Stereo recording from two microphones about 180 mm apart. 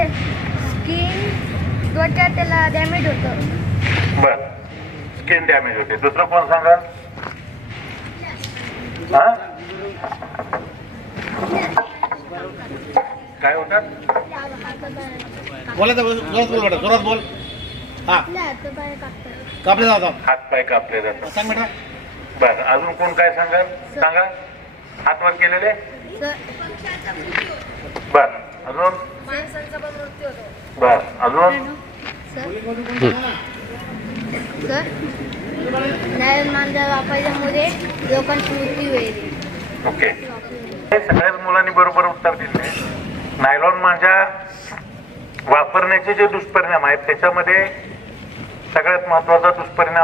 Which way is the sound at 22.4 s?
65° right (ahead or behind).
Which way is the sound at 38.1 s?
10° right (ahead or behind).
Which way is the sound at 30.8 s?
5° left (ahead or behind).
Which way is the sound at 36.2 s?
10° right (ahead or behind).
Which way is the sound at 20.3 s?
70° right (ahead or behind).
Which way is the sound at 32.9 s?
Centre (ahead or behind).